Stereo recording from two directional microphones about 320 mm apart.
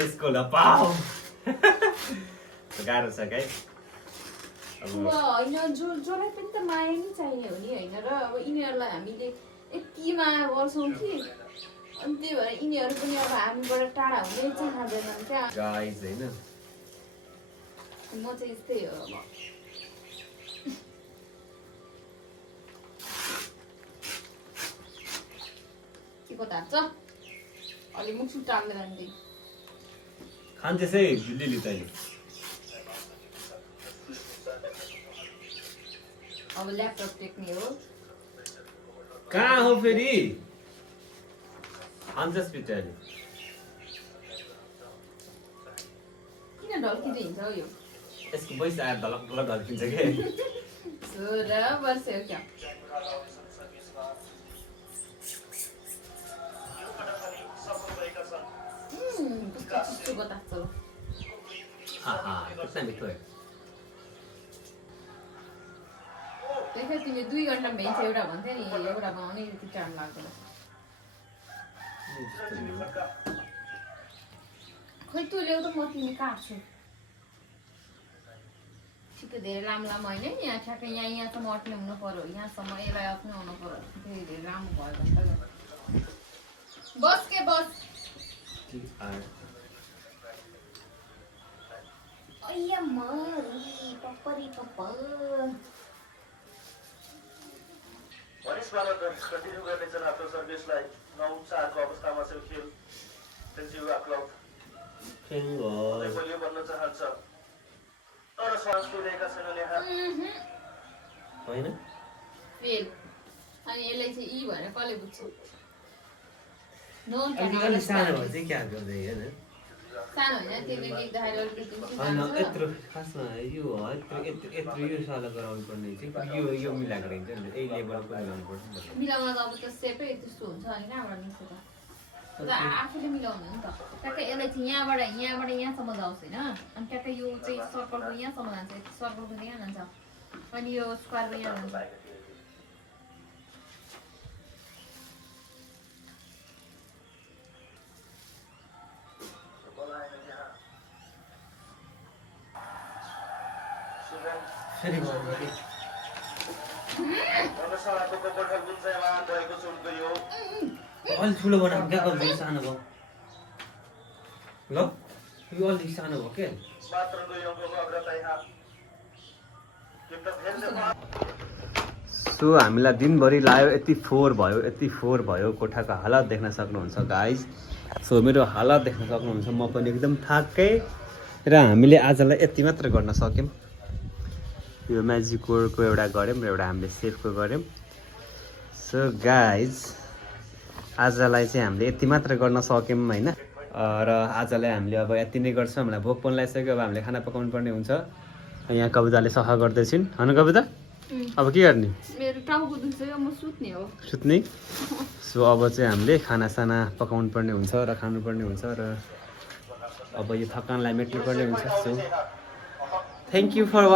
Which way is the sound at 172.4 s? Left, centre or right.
Centre.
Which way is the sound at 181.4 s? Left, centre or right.
Centre.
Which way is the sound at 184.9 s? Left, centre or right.
Centre.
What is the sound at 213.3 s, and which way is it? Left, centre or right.
Speech, centre.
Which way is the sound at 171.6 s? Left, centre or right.
Centre.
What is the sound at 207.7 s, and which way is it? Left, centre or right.
Speech, centre.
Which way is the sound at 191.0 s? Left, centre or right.
Centre.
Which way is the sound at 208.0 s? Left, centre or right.
Centre.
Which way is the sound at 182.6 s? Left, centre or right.
Centre.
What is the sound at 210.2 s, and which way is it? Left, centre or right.
Speech, centre.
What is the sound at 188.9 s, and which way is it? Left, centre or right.
A man's voice, centre.